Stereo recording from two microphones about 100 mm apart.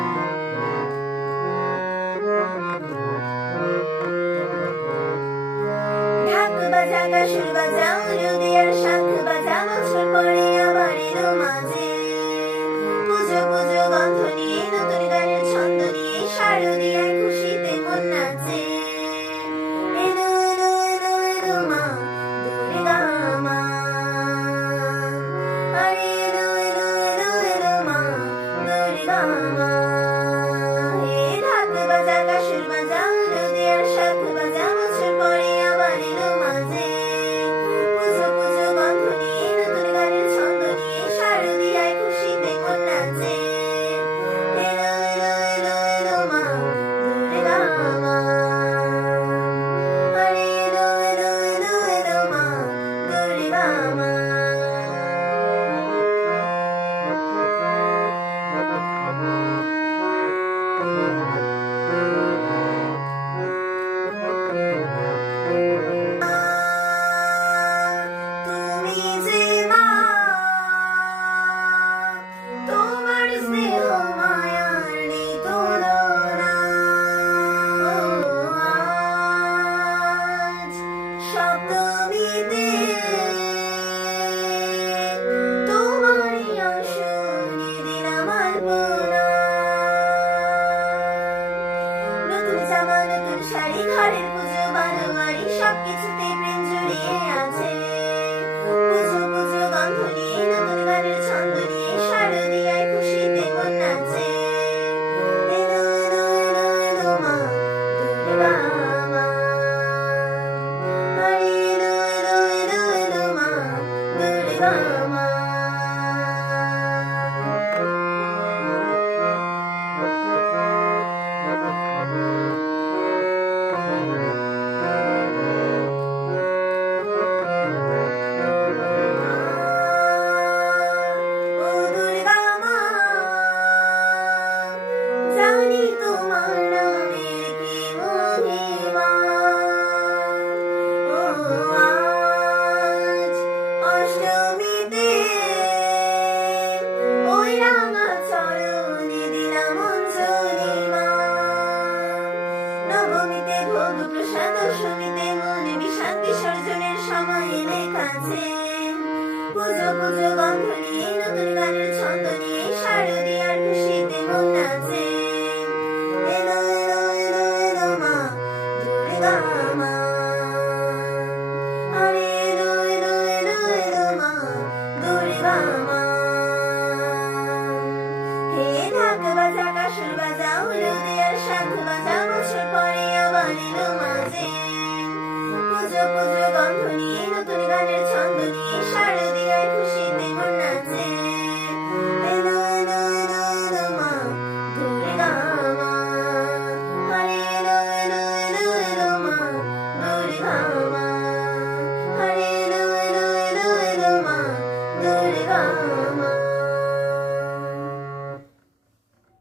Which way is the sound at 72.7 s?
5° left (ahead or behind).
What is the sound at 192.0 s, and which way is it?
Music, 25° left (ahead or behind).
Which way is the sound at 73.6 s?
15° left (ahead or behind).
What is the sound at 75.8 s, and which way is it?
Music, 20° left (ahead or behind).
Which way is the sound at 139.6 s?
15° left (ahead or behind).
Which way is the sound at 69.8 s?
20° left (ahead or behind).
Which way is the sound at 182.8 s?
15° left (ahead or behind).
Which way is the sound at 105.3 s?
25° left (ahead or behind).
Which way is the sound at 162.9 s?
15° left (ahead or behind).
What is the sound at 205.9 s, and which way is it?
Carnatic music, 15° left (ahead or behind).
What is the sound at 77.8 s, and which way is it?
Music, 15° left (ahead or behind).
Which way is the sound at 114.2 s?
15° left (ahead or behind).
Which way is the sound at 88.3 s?
15° left (ahead or behind).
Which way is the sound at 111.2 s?
10° left (ahead or behind).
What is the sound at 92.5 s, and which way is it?
Music, 20° left (ahead or behind).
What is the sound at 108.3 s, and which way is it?
Carnatic music, 15° left (ahead or behind).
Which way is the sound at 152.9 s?
25° left (ahead or behind).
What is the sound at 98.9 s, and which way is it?
Music, 20° left (ahead or behind).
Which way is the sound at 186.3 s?
15° left (ahead or behind).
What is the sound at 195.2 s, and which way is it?
Music, 15° left (ahead or behind).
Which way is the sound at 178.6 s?
25° left (ahead or behind).